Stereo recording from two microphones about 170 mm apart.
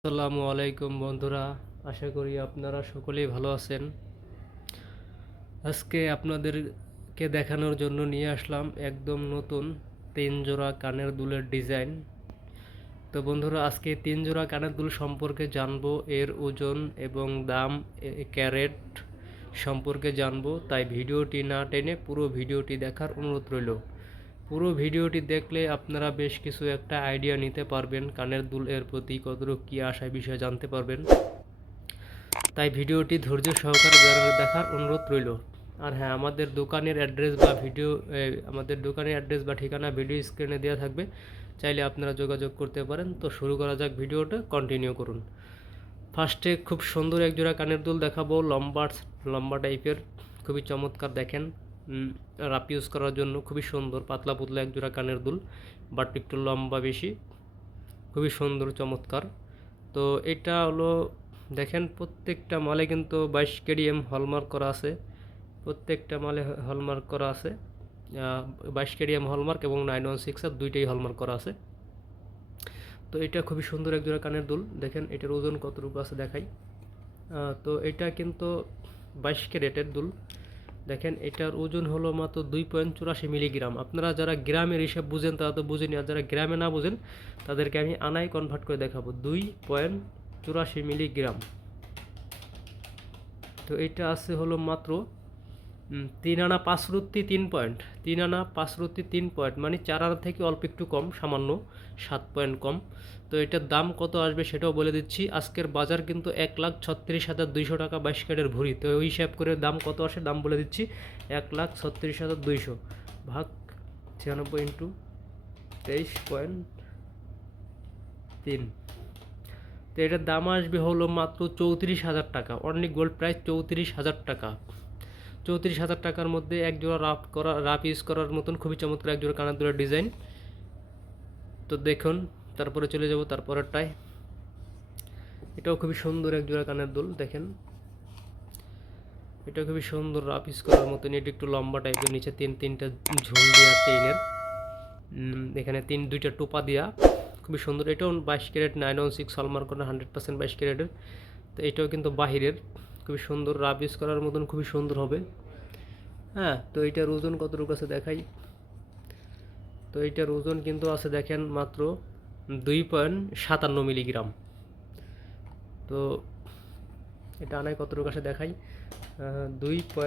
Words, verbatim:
আসসালামু আলাইকুম বন্ধুরা, আশা করি আপনারা সকলেই ভালো আছেন। আজকে আপনাদেরকে দেখানোর জন্য নিয়ে আসলাম একদম নতুন তিন জোড়া কানের দুলের ডিজাইন। তো বন্ধুরা, আজকে তিন জোড়া কানের দুল সম্পর্কে জানবো, এর ওজন এবং দাম, ক্যারেট সম্পর্কে জানবো। তাই ভিডিওটি না টেনে পুরো ভিডিওটি দেখার অনুরোধ রইল। পুরো ভিডিওটি দেখলে আপনারা বেশ কিছু একটা আইডিয়া নিতে পারবেন, কানের দুলের প্রতি কতটুকু কী আশায় বিষয়ে জানতে পারবেন। তাই ভিডিওটি ধৈর্য সহকারে দেখার অনুরোধ রইল। আর হ্যাঁ, আমাদের দোকানের অ্যাড্রেস বা ভিডিও আমাদের দোকানের অ্যাড্রেস বা ঠিকানা ভিডিও স্ক্রিনে দেওয়া থাকবে, চাইলে আপনারা যোগাযোগ করতে পারেন। তো শুরু করা যাক, ভিডিওটা কন্টিনিউ করুন। ফার্স্টে খুব সুন্দর এক জোড়া কানের দুল দেখাবো, লম্বা লম্বা টাইপের, খুবই চমৎকার। দেখেন, রাপ ইউজ করার জন্য খুবই সুন্দর, পাতলা পুতলা এক জোড়া কানের দুল, বাট একটু লম্বা বেশি, খুবই সুন্দর চমৎকার। তো এটা হলো, দেখেন প্রত্যেকটা মালে কিন্তু বাইশ কেডিএম হলমার্ক করা আছে, প্রত্যেকটা মালে হলমার্ক করা আছে, বাইশ কেডিএম হলমার্ক এবং নাইন ওয়ান সিক্স আর দুইটাই হলমার্ক করা আছে। তো এটা খুবই সুন্দর এক জোড়া কানের দুল। দেখেন এটার ওজন কতটুকু আছে দেখাই। তো এটা কিন্তু বাইশ ক্যারেটের দুল। দেখেন এটার ওজন হলো মাত্র দুই পয়েন্ট চুরাশি মিলিগ্রাম। আপনারা যারা গ্রামের হিসাব বুঝেন তারা তো বুঝেনি, আর যারা গ্রামে না বুঝেন তাদেরকে আমি আনায় কনভার্ট করে দেখাবো। দুই পয়েন্ট চুরাশি মিলিগ্রাম। তো এটা আছে হলো মাত্র তিন আনা পাঁচ রুত্তি তিন পয়েন্ট তিন আনা পাঁচ রুত্তি তিন পয়েন্ট মানে চার আনা থেকে অল্প একটু কম, সামান্য সাত পয়েন্ট কম। তো এটার দাম কত আসবে সেটাও বলে দিচ্ছি। আজকের বাজার কিন্তু এক লাখ ছত্রিশ হাজার দুইশো টাকা বাইশ ক্যারেটের ভরি। তো ওই হিসাব করে দাম কত আসে দাম বলে দিচ্ছি। এক লাখ ছত্রিশ হাজার দুইশো ভাগ ছিয়ানব্বই ইন্টু তেইশ পয়েন্ট তিন। তো এটার দাম আসবে হলো মাত্র চৌত্রিশ হাজার টাকা। অনলি গোল্ড প্রাইস চৌত্রিশ হাজার টাকা। চৌত্রিশ হাজার টাকার মধ্যে এক জোড়া রাপ করা রাপ ইউজ করার মতন খুবই চমৎকার এক জোড়া কানের দুলের ডিজাইন। তো দেখুন, তারপরে চলে যাব তারপরেরটায়। এটাও খুবই সুন্দর এক জোড়া কানের দুল। দেখেন এটা খুবই সুন্দর রাপ ইউজ করার মতন। এটা একটু লম্বা টাইপের, নিচে তিন তিনটা ঝোল দেওয়া চেইনের, এখানে তিন দুইটা টোপা দেওয়া, খুবই সুন্দর। এটাও বাইশ carat nine one six hallmark করা, হান্ড্রেড পার্সেন্ট বাইশ ক্যারেটের। তো এটাও কিন্তু বাহিরের, খুবই সুন্দর রাপ ইউজ করার মতন, খুবই সুন্দর হবে। হ্যাঁ, তো এইটার ওজন কতটুকু আছে দেখাই। তো এইটার ওজন কিন্তু আছে দেখেন মাত্র দুই পয়েন্ট সাতান্ন মিলিগ্রাম। তো এটা আনায় কতটুকু আছে দেখাই, দুই পয়েন্ট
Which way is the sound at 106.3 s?
Centre (ahead or behind).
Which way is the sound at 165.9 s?
5° left (ahead or behind).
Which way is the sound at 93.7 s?
15° left (ahead or behind).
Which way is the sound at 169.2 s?
15° left (ahead or behind).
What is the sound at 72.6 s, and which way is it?
Speech, 5° left (ahead or behind).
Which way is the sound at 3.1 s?
5° left (ahead or behind).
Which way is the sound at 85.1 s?
Centre (ahead or behind).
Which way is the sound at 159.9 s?
10° left (ahead or behind).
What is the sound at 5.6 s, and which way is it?
Speech, centre (ahead or behind).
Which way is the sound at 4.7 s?
5° left (ahead or behind).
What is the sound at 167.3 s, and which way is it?
Speech, 10° left (ahead or behind).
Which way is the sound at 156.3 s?
5° left (ahead or behind).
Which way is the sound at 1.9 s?
20° left (ahead or behind).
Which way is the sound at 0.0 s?
Centre (ahead or behind).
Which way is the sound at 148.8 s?
5° left (ahead or behind).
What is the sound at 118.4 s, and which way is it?
Speech, 15° left (ahead or behind).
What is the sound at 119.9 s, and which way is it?
Speech, 10° left (ahead or behind).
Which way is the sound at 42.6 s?
5° left (ahead or behind).